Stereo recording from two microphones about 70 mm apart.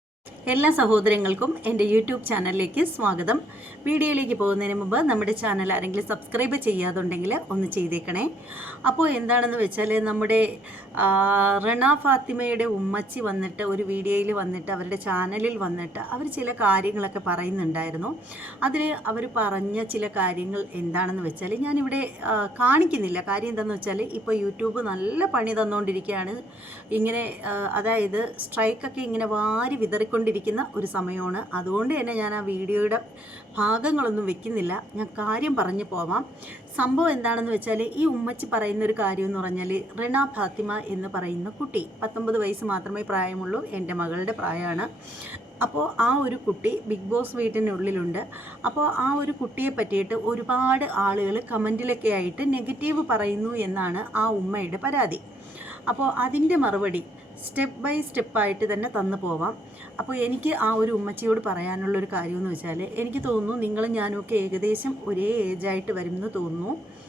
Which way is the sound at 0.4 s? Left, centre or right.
Right.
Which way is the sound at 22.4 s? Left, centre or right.
Right.